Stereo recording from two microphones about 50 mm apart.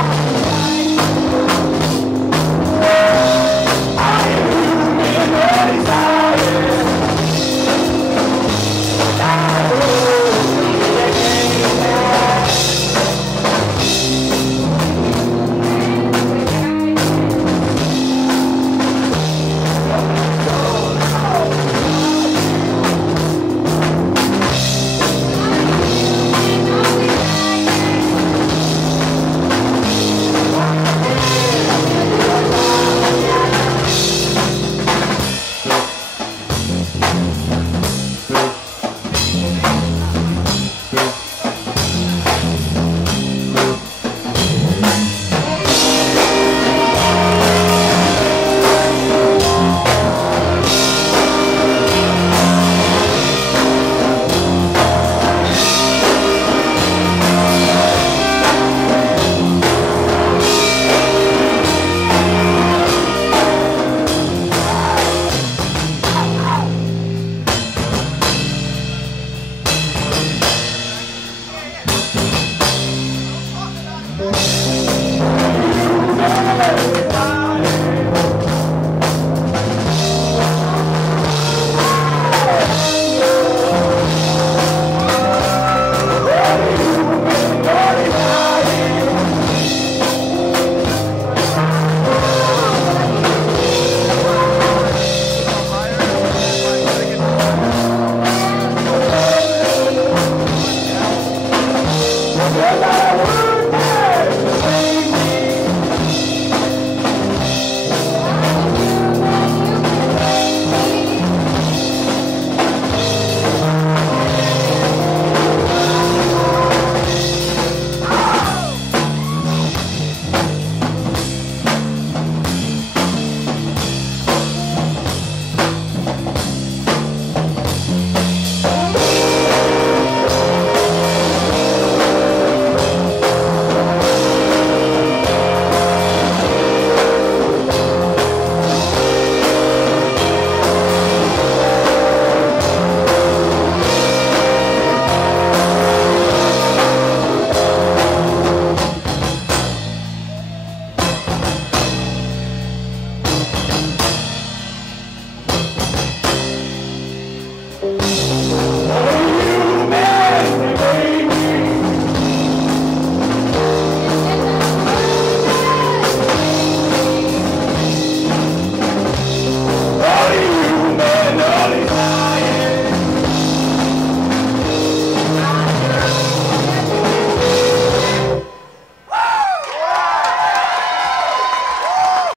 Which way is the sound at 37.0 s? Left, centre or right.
Centre.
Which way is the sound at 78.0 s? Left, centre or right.
Centre.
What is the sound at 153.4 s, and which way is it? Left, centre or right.
Music, left.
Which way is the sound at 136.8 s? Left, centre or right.
Centre.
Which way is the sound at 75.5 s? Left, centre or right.
Centre.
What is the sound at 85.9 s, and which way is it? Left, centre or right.
Music, centre.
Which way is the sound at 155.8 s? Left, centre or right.
Centre.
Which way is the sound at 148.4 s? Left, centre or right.
Centre.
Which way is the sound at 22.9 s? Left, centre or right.
Centre.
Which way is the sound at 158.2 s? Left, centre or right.
Centre.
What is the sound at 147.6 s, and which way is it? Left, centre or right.
Music, left.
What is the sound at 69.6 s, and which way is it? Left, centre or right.
Music, centre.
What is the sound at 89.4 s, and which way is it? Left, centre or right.
Drum kit, left.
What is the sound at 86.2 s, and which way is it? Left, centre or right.
Music, centre.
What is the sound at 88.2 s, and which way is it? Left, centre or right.
Music, left.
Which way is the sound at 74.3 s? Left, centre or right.
Centre.